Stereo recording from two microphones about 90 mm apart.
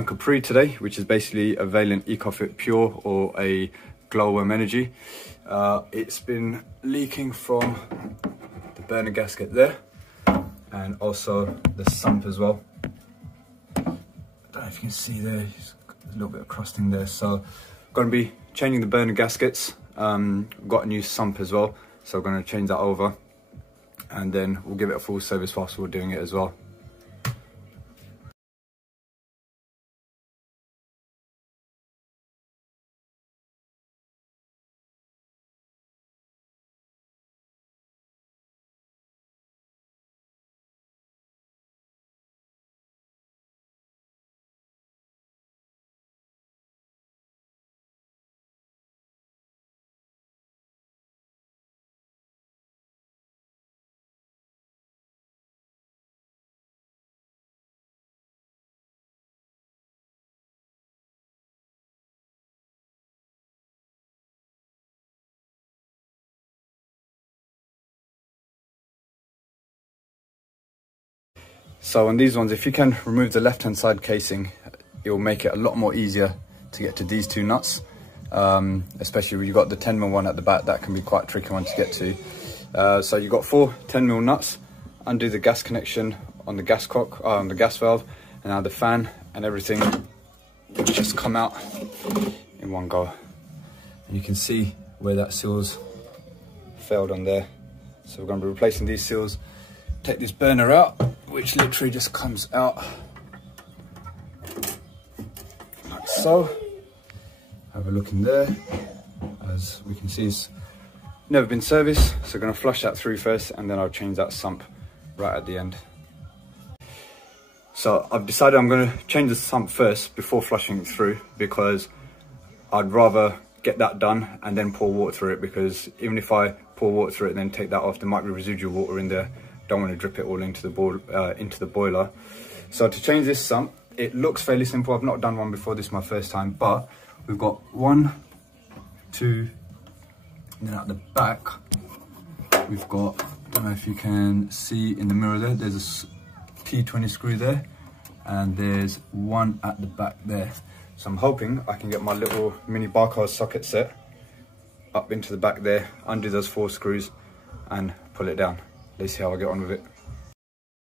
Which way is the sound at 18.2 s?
Centre (ahead or behind).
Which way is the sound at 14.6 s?
90° left.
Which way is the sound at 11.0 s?
20° left (ahead or behind).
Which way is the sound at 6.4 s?
10° left (ahead or behind).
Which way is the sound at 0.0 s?
10° left (ahead or behind).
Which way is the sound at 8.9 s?
Centre (ahead or behind).